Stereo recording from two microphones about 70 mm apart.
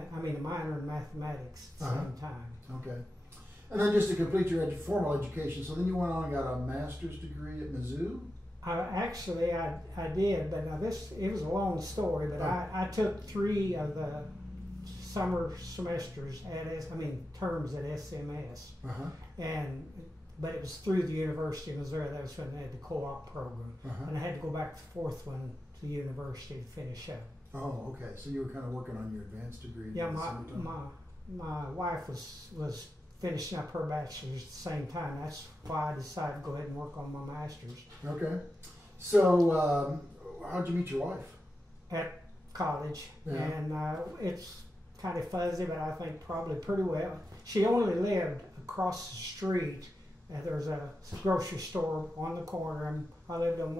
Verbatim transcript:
I mean, a minor in mathematics at the uh-huh. same time. Okay. And then just to complete your ed formal education, so then you went on and got a master's degree at Mizzou? I, actually, I, I did, but now this, it was a long story, but oh. I, I took three of the summer semesters at, S, I mean, terms at S M S. Uh-huh. And, but it was through the University of Missouri. That was when they had the co-op program. Uh-huh. And I had to go back to the fourth one to the university to finish up. Oh, okay. So you were kind of working on your advanced degree? Yeah, my, my, my wife was, was finishing up her bachelor's at the same time. That's why I decided to go ahead and work on my master's. Okay. So um, how'd you meet your wife? At college. Yeah. And uh, it's kind of fuzzy, but I think probably pretty well. She only lived across the street. Uh, there was a grocery store on the corner, and I lived on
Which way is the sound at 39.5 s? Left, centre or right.
Right.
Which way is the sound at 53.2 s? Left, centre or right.
Right.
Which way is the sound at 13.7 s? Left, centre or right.
Right.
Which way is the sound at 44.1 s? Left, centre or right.
Right.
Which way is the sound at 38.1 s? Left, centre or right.
Centre.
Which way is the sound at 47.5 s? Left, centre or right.
Right.